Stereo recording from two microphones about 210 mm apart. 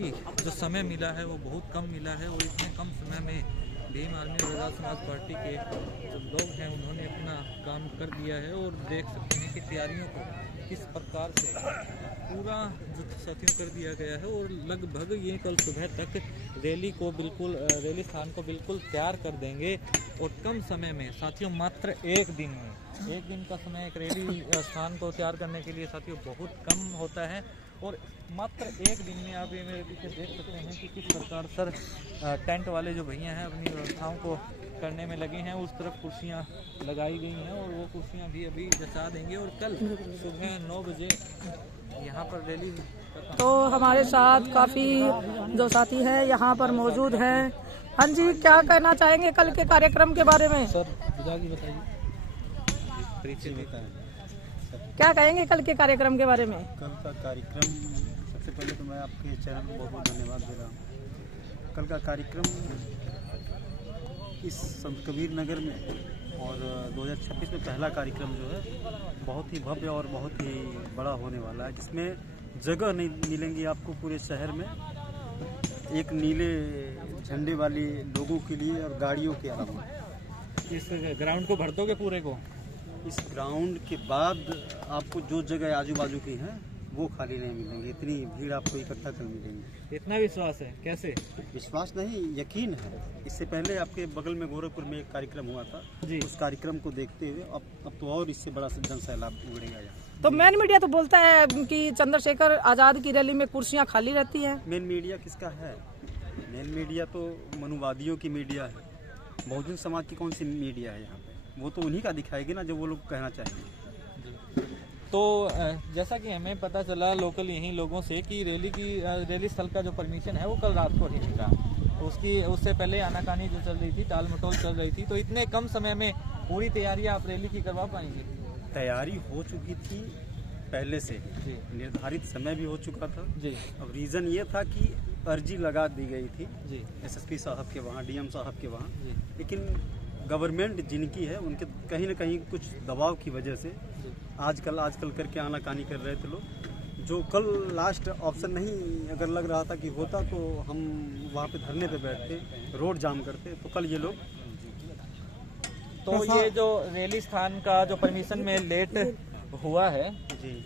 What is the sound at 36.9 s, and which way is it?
Speech, 30° left (ahead or behind).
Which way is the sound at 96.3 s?
15° right (ahead or behind).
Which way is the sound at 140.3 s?
5° left (ahead or behind).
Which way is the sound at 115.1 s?
25° right (ahead or behind).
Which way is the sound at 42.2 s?
10° left (ahead or behind).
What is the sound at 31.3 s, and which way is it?
Speech, 5° left (ahead or behind).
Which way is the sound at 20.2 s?
50° left (ahead or behind).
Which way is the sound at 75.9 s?
5° right (ahead or behind).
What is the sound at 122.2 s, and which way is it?
Speech, 20° right (ahead or behind).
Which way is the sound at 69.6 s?
10° right (ahead or behind).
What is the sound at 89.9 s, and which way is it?
Speech, 45° right (ahead or behind).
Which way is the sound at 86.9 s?
15° right (ahead or behind).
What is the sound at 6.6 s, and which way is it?
Speech, 50° left (ahead or behind).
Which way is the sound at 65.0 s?
15° right (ahead or behind).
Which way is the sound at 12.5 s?
60° left (ahead or behind).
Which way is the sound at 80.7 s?
45° right (ahead or behind).